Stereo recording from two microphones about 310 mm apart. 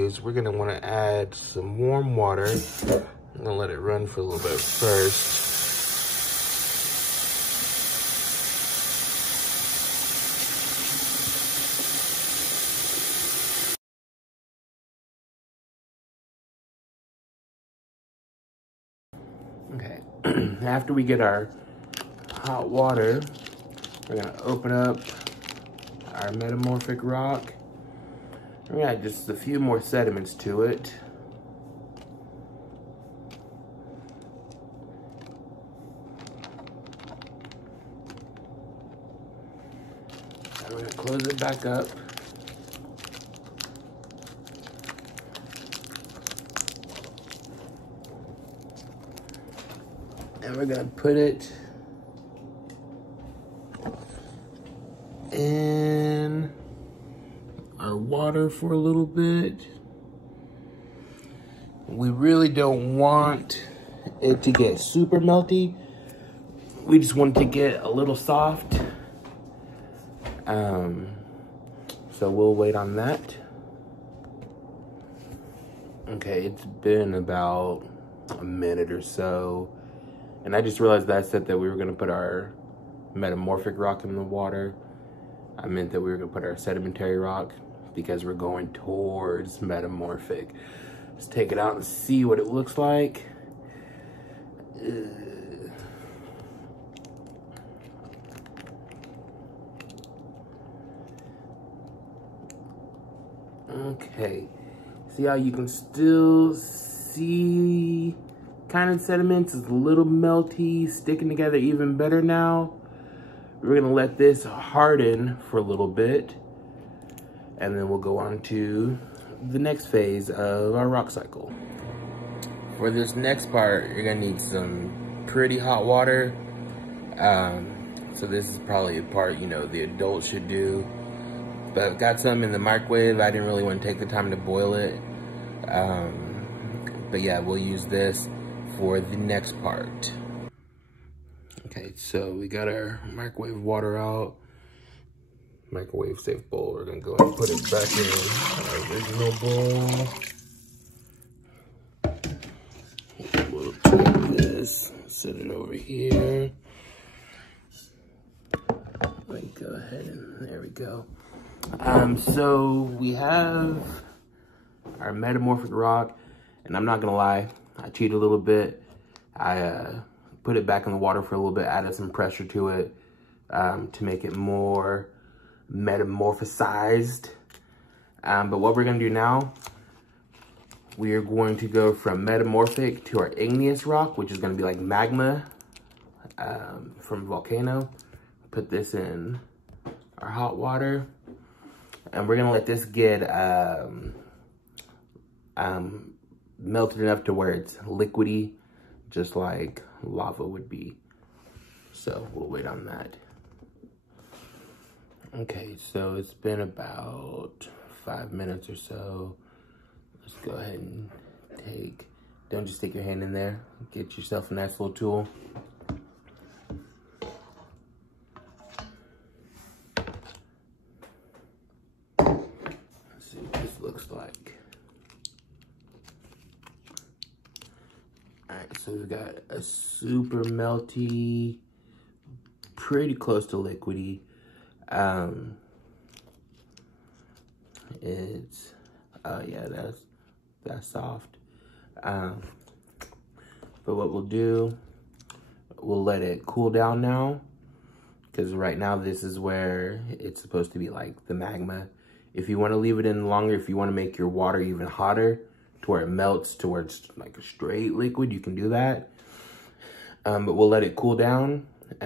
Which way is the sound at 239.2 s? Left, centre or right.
Centre.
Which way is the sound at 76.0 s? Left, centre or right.
Centre.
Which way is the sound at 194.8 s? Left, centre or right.
Centre.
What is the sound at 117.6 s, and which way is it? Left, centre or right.
Speech, centre.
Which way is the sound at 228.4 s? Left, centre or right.
Centre.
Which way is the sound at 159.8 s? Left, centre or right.
Centre.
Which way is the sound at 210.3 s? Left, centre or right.
Centre.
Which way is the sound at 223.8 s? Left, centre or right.
Centre.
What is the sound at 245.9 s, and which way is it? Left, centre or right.
Speech, centre.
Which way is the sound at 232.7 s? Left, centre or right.
Centre.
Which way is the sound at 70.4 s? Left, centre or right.
Centre.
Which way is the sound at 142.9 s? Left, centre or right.
Centre.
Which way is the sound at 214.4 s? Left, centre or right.
Centre.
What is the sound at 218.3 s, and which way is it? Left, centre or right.
Dishes, centre.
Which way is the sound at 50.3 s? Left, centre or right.
Centre.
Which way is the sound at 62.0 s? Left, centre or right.
Centre.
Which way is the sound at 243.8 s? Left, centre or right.
Centre.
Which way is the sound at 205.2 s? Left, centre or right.
Centre.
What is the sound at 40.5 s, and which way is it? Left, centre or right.
Crumpling, centre.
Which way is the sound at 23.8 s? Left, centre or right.
Centre.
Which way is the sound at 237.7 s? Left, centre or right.
Centre.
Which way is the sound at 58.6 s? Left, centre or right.
Centre.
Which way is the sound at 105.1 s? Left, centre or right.
Centre.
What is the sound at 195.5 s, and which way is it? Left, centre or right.
Speech, centre.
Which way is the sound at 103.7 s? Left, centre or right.
Centre.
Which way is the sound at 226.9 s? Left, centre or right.
Centre.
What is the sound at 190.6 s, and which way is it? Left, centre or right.
Speech, centre.